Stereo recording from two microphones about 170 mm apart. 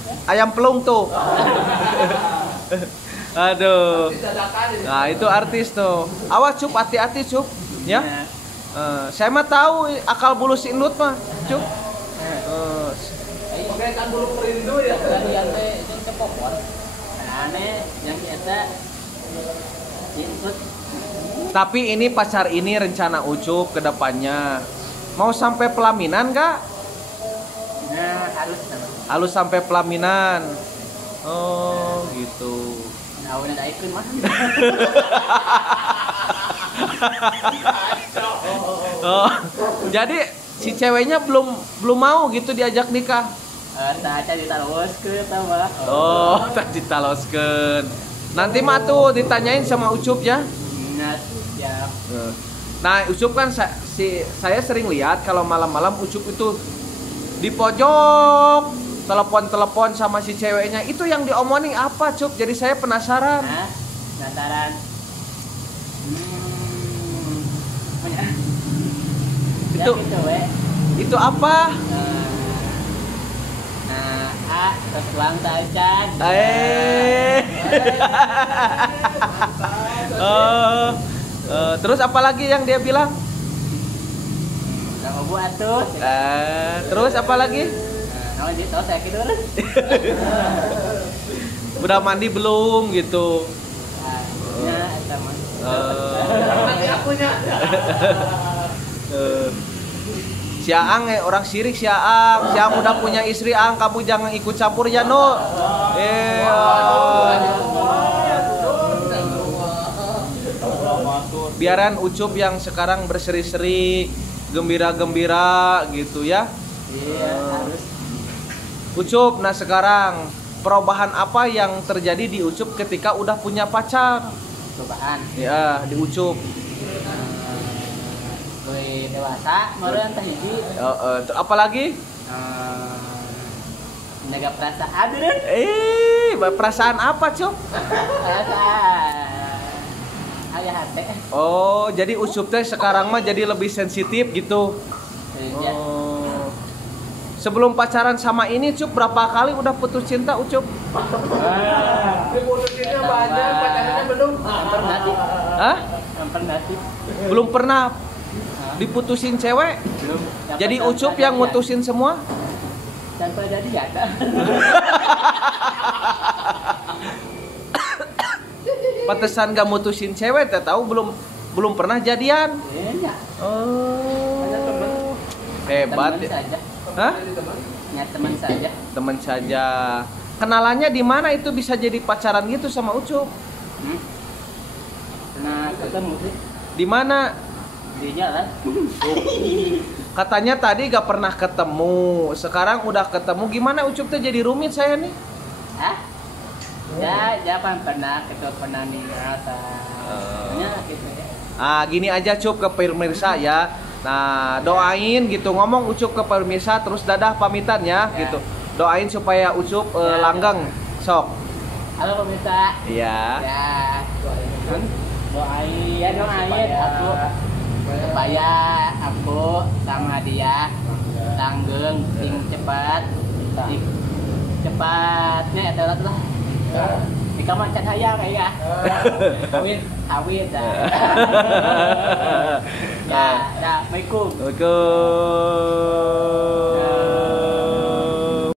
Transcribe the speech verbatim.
ayam pelung tuh. Aduh. Nah itu artis tuh. Awas Cup, hati-hati Cup. Ya. Uh, saya mah tahu akal bulu si Endut mah Cup. Uh, Oke kan bulu perindu ya. Kalian teh jeung kepopon. Aneh yang eta Endut. Tapi ini pacar ini rencana Ucup ke depannya. Mau sampai pelaminan kak? Nah halus. Halus sampai pelaminan. Oh gitu. Nah, udah ada iklim mah. Oh, jadi si ceweknya belum belum mau gitu diajak nikah. Eh, tah ditaloskeun tah mah. Oh, tah ditaloskeun. Nanti mah tuh ditanyain sama Ucup ya. Nah, siap. Nah, Ucup kan si saya sering lihat kalau malam-malam Ucup itu di pojok telepon-telepon sama si ceweknya. Itu yang diomongin apa Cup? Jadi saya penasaran. Nah, penasaran. Hmm. Itu itu apa? Nah, A terus ulang tahun. Eh. Oh. Uh, terus apa lagi yang dia bilang? Sama buat tuh. Uh, terus apa lagi? Udah mandi belum gitu? Ya, sama. Si Aang eh orang sirik si Aang. Si Aang udah punya istri Aang, kamu jangan ikut campur ya no. Eh. Biaran Ucup yang sekarang berseri-seri, gembira-gembira gitu ya. Iya, harus. Ucup, nah sekarang perubahan apa yang terjadi di Ucup ketika udah punya pacar? Perubahan? Ya, di Ucup. Gue dewasa, meureun teh hiji. Heeh, uh, apalagi? Uh, menjaga perasaan deh. Eh, perasaan apa, Cup? Perasaan ayah hati. Oh, jadi Ucup teh sekarang mah jadi lebih sensitif gitu. Iya. Oh. Sebelum pacaran sama ini Cup berapa kali udah putus cinta Ucup? Ah, putus cinta banyak, pacarannya belum. Pernah sih. Hah? Pernah sih. Belum pernah diputusin cewek? Belum. Jadi Ucup yang mutusin semua? Tanpa jadi ya. Pantesan gak mutusin cewek, teh tahu belum belum pernah jadian. Iya. Oh. Hebat ya. Hah? Ya teman saja. Teman saja. Kenalannya di mana itu bisa jadi pacaran gitu sama Ucup? Hmm? Nah, ketemu sih. Di mana? Di jalan. Katanya tadi gak pernah ketemu. Sekarang udah ketemu. Gimana Ucup tuh jadi rumit saya nih? Hah? Ya, jangan pernah ketemu pernah nih rasa. Uh. Gitu ya. Ah, gini aja Cup ke pemirsa ya. Nah, doain gitu, ngomong Ucup ke pemirsa terus dadah pamitan ya, ya. Gitu. Doain supaya Ucup ya, uh, langgeng. Sok. Halo pemirsa. Iya. Ya. Doain. Doain ya doain aku supaya aku sama dia langgeng, sing cepat. Cepatnya ya telat lah. Di kamar cat hayang ya. Kawin, kawin dah. Ya, dah, Assalamualaikum. Waalaikumsalam.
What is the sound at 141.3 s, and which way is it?
Speech, centre (ahead or behind).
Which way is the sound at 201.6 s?
Centre (ahead or behind).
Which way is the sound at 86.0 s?
Centre (ahead or behind).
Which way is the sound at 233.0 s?
20° right (ahead or behind).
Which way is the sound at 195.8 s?
20° right (ahead or behind).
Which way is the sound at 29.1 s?
Centre (ahead or behind).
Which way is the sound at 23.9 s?
Centre (ahead or behind).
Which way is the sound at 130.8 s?
Centre (ahead or behind).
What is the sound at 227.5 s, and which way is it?
Speech, 20° right (ahead or behind).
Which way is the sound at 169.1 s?
Centre (ahead or behind).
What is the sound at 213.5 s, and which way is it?
Speech, 25° right (ahead or behind).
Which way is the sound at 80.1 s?
Centre (ahead or behind).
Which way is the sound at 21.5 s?
Centre (ahead or behind).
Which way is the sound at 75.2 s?
25° right (ahead or behind).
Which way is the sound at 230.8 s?
Centre (ahead or behind).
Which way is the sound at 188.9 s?
25° left (ahead or behind).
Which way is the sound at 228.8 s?
Centre (ahead or behind).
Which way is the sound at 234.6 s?
Centre (ahead or behind).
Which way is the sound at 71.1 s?
Centre (ahead or behind).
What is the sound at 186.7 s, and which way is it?
Speech, centre (ahead or behind).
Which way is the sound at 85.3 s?
20° right (ahead or behind).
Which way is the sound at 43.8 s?
20° right (ahead or behind).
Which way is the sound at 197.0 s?
20° right (ahead or behind).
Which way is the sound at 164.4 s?
Centre (ahead or behind).